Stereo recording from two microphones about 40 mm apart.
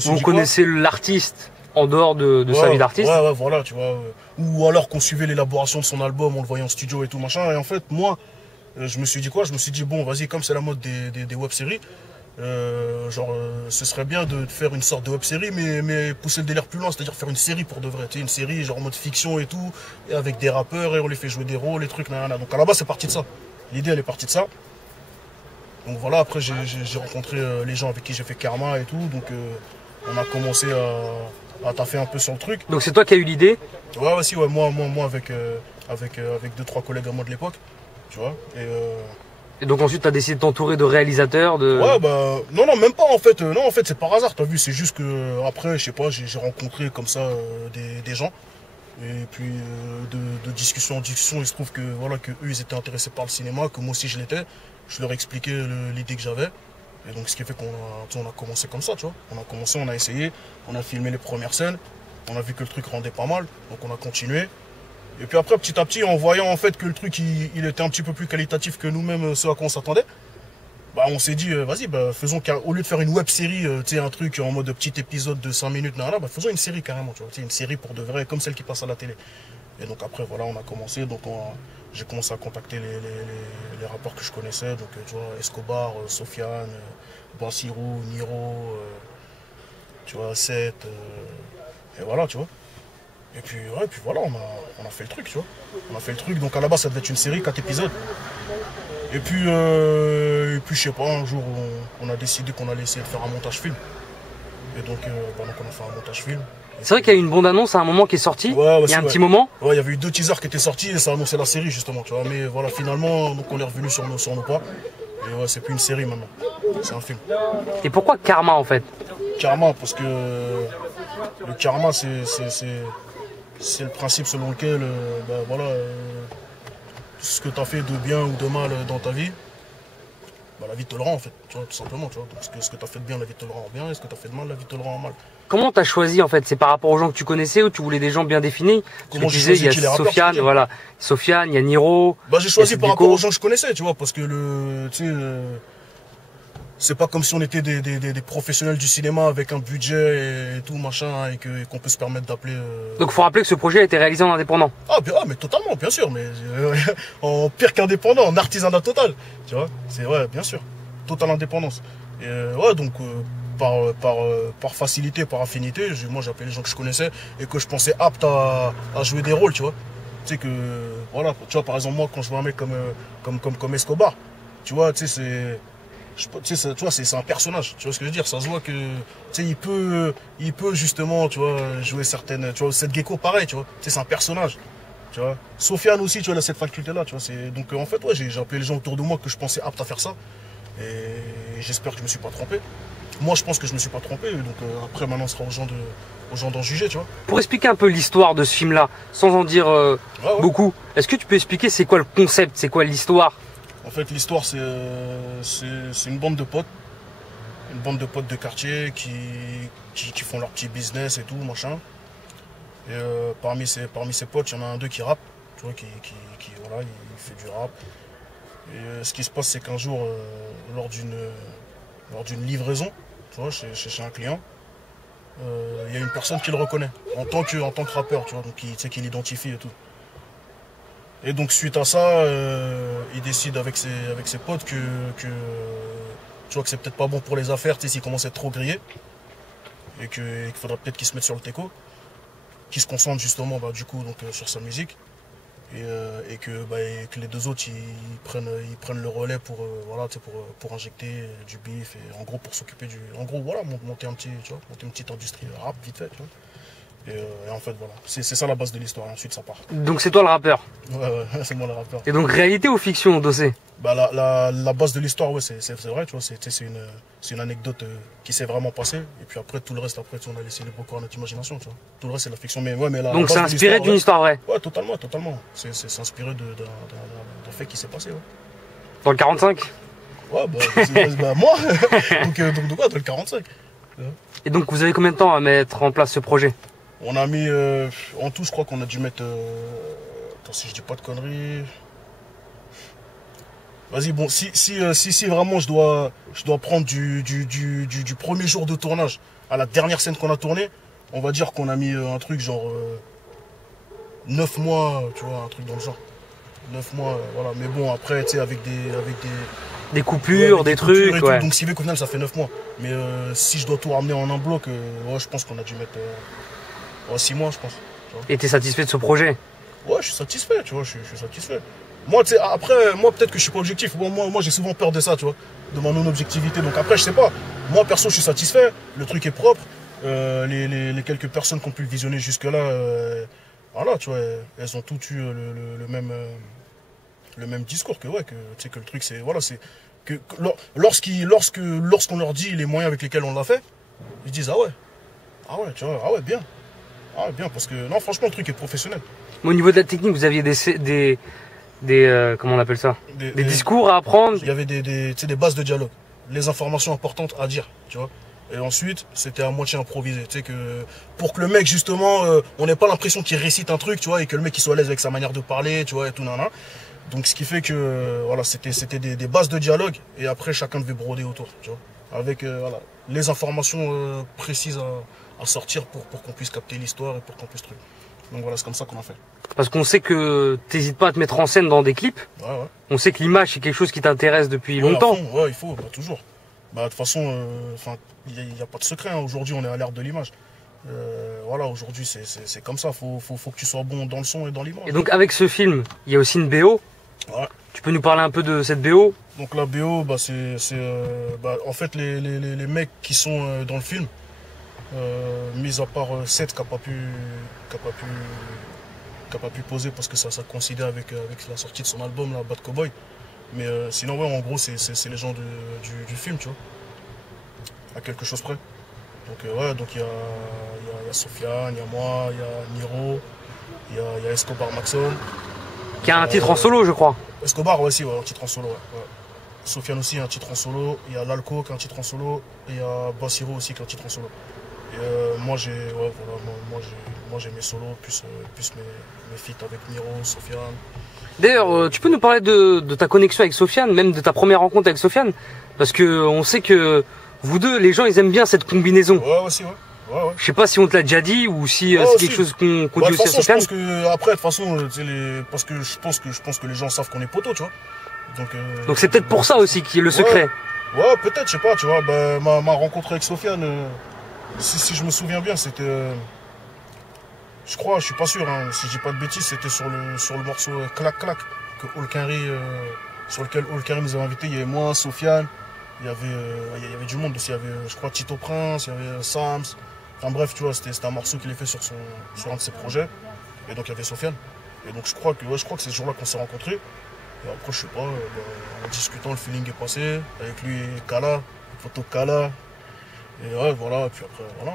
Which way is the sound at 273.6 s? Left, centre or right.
Centre.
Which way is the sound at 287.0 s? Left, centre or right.
Centre.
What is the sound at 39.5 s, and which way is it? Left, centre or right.
A man's voice, left.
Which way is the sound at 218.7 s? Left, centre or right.
Centre.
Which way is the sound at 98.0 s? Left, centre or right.
Centre.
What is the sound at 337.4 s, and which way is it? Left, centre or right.
Speech, centre.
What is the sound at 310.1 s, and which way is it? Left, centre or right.
Speech, left.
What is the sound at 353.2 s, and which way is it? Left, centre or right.
Speech, centre.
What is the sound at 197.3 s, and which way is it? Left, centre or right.
Speech, left.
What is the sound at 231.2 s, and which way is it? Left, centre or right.
Speech, centre.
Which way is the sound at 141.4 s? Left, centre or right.
Left.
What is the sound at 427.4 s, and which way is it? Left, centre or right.
Speech, centre.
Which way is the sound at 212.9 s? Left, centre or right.
Centre.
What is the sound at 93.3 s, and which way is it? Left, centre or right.
Speech, centre.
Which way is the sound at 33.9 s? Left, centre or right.
Centre.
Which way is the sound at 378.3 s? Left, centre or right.
Centre.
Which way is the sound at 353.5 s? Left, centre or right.
Centre.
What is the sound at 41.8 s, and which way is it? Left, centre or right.
Speech, centre.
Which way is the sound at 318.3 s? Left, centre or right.
Centre.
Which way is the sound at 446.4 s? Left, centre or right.
Left.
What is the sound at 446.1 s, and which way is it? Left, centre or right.
Speech, left.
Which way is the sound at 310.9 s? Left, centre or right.
Centre.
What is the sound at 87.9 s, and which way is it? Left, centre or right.
Speech, centre.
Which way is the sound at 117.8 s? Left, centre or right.
Left.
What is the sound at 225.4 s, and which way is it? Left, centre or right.
Speech, centre.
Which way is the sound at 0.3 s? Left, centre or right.
Centre.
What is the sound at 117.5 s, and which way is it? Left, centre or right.
Speech, centre.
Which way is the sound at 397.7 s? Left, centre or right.
Centre.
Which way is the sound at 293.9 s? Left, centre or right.
Centre.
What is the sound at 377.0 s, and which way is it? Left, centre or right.
Speech, centre.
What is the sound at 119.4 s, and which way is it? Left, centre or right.
Speech, centre.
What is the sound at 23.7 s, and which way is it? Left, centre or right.
Speech, centre.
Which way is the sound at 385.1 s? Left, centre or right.
Centre.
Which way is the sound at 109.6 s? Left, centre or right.
Centre.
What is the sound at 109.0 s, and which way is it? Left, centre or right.
Speech, centre.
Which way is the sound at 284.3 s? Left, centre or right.
Left.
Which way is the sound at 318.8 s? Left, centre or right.
Left.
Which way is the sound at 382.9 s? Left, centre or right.
Centre.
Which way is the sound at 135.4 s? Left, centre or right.
Left.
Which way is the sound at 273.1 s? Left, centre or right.
Centre.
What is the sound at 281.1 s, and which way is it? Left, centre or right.
Speech, centre.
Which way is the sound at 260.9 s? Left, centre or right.
Centre.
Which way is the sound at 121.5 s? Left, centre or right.
Centre.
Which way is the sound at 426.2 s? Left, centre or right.
Left.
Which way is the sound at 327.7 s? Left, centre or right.
Centre.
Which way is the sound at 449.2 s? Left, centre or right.
Centre.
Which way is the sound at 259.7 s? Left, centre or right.
Centre.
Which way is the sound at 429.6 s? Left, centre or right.
Centre.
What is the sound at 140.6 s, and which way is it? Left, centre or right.
Speech, centre.